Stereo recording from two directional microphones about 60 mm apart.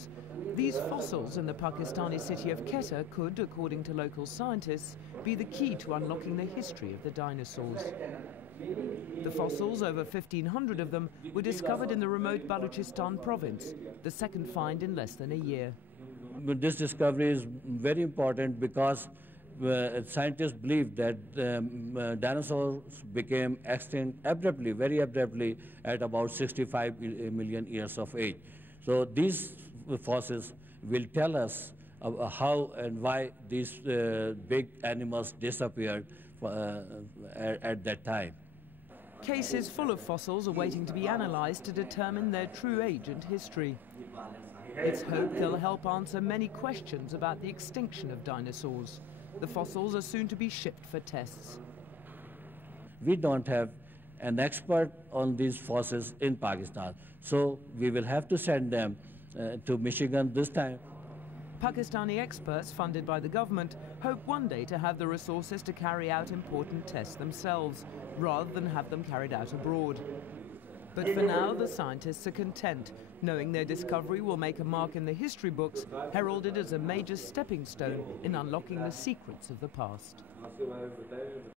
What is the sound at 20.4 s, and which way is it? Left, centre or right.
A man's voice, right.